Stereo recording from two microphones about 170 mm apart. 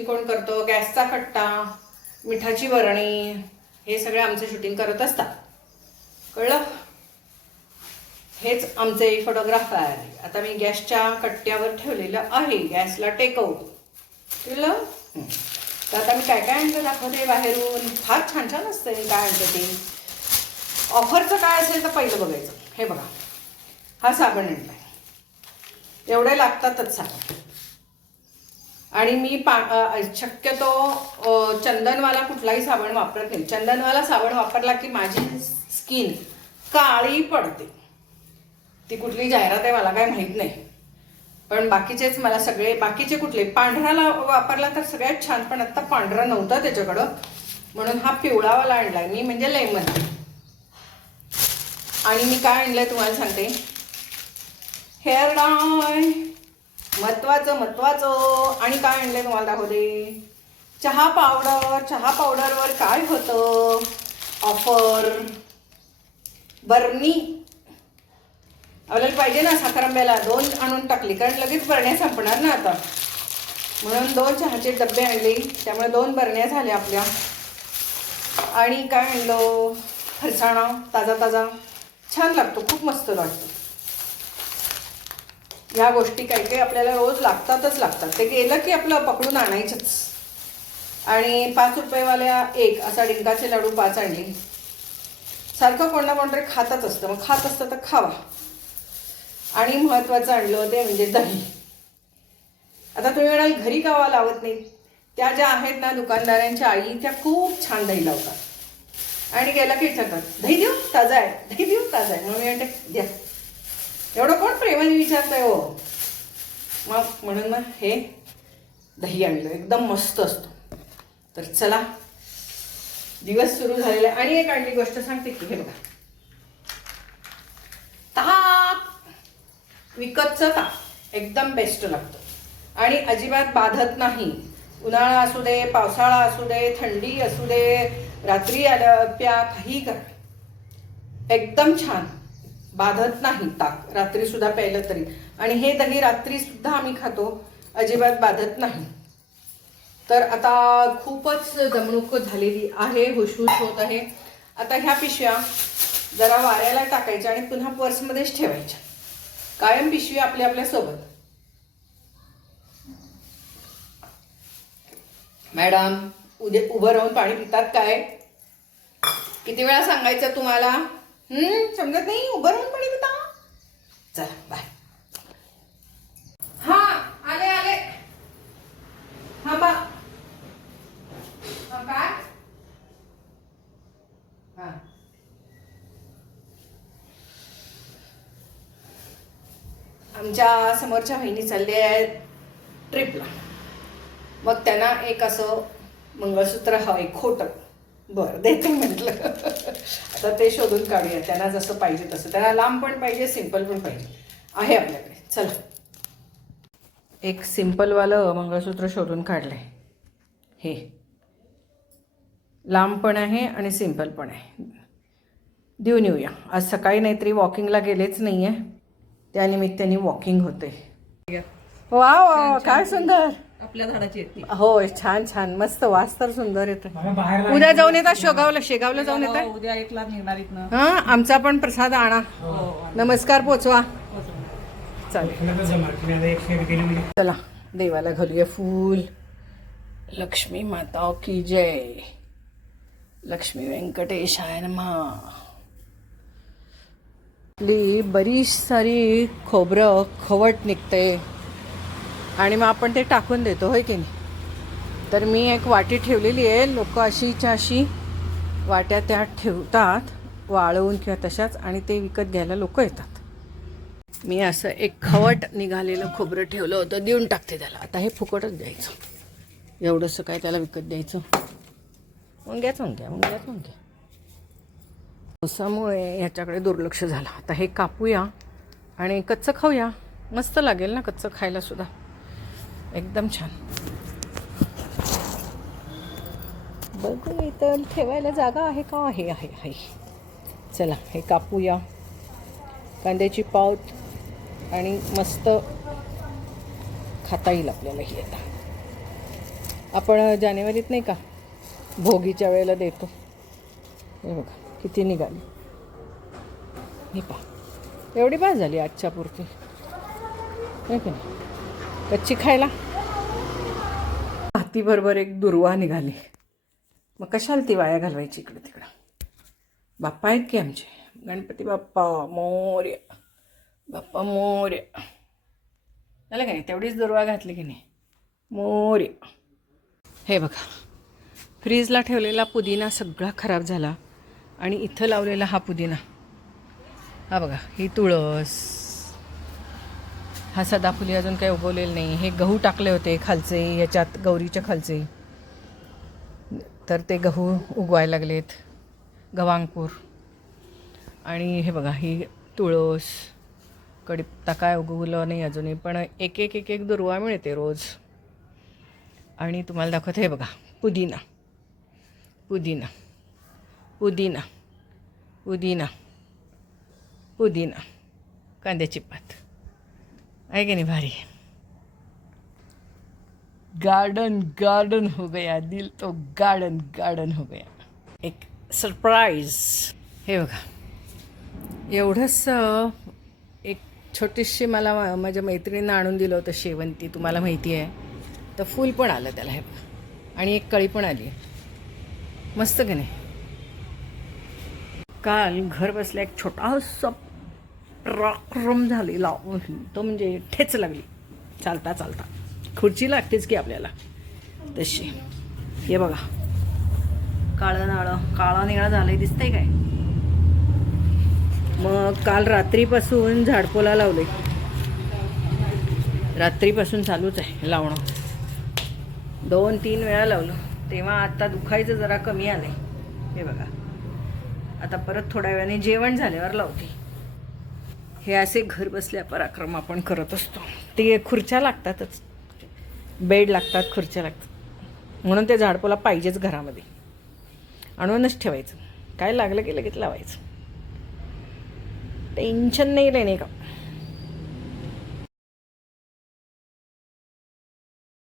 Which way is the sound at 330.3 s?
15° right (ahead or behind).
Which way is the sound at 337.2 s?
10° right (ahead or behind).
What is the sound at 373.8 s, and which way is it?
Speech, 10° right (ahead or behind).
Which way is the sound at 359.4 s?
5° right (ahead or behind).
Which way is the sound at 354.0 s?
10° right (ahead or behind).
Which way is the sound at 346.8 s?
10° right (ahead or behind).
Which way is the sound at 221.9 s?
15° right (ahead or behind).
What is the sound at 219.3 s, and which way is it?
A woman's voice, 20° right (ahead or behind).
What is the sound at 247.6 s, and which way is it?
Speech, 20° right (ahead or behind).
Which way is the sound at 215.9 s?
Centre (ahead or behind).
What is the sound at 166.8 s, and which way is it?
Speech, 15° right (ahead or behind).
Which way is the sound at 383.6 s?
30° left (ahead or behind).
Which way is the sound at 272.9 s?
20° right (ahead or behind).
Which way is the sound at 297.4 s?
Centre (ahead or behind).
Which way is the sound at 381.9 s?
25° left (ahead or behind).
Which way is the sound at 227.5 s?
5° right (ahead or behind).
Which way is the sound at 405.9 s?
Centre (ahead or behind).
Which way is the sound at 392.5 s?
15° left (ahead or behind).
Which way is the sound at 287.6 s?
5° right (ahead or behind).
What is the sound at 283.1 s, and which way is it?
Speech, 15° right (ahead or behind).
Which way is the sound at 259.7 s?
15° right (ahead or behind).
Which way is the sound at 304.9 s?
10° left (ahead or behind).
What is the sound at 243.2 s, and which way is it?
Speech, 20° right (ahead or behind).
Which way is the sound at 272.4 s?
10° right (ahead or behind).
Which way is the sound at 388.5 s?
20° left (ahead or behind).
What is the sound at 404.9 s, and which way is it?
A woman's voice, 75° right (ahead or behind).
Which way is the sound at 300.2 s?
Centre (ahead or behind).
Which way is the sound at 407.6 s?
Centre (ahead or behind).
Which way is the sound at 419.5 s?
10° left (ahead or behind).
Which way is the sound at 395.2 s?
10° right (ahead or behind).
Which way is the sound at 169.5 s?
25° right (ahead or behind).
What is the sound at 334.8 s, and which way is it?
Speech, 20° right (ahead or behind).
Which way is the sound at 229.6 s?
20° right (ahead or behind).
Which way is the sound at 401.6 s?
5° right (ahead or behind).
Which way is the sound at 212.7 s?
Centre (ahead or behind).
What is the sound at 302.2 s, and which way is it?
Speech, centre (ahead or behind).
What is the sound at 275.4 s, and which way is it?
A woman's voice, 30° right (ahead or behind).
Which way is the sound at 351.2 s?
5° right (ahead or behind).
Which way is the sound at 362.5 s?
5° left (ahead or behind).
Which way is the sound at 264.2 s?
Centre (ahead or behind).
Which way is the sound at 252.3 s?
10° right (ahead or behind).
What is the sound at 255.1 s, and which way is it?
Speech, 15° right (ahead or behind).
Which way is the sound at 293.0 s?
Centre (ahead or behind).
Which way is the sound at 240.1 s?
35° right (ahead or behind).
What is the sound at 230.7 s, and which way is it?
A woman's voice, 10° right (ahead or behind).